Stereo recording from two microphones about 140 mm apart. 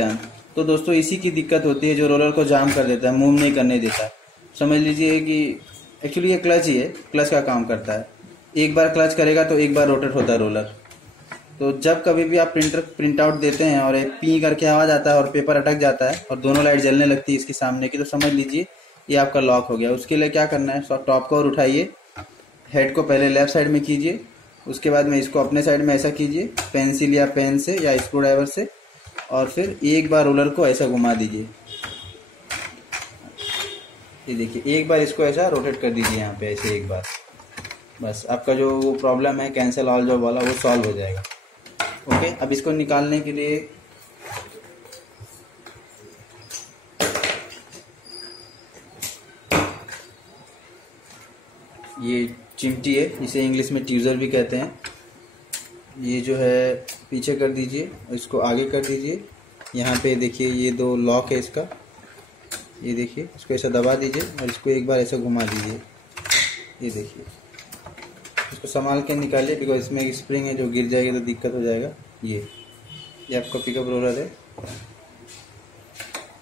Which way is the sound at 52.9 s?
35° left (ahead or behind).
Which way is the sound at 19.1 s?
45° left (ahead or behind).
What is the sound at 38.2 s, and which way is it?
Speech, 45° left (ahead or behind).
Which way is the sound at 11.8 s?
40° left (ahead or behind).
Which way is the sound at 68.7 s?
35° left (ahead or behind).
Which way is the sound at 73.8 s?
40° left (ahead or behind).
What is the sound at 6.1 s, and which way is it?
A man's voice, 45° left (ahead or behind).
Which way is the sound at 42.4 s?
35° left (ahead or behind).